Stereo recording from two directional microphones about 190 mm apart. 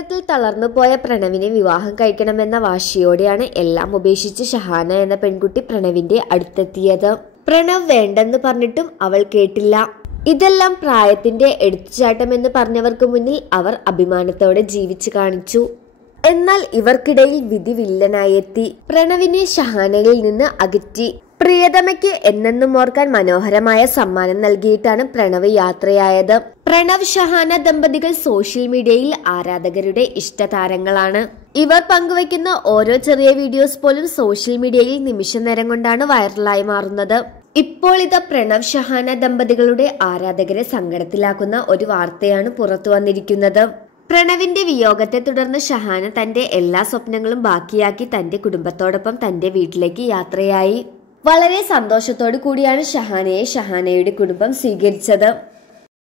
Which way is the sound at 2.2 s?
40° left (ahead or behind).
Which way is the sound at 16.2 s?
25° left (ahead or behind).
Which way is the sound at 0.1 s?
30° left (ahead or behind).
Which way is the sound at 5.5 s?
40° left (ahead or behind).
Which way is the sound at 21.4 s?
20° left (ahead or behind).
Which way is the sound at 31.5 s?
20° left (ahead or behind).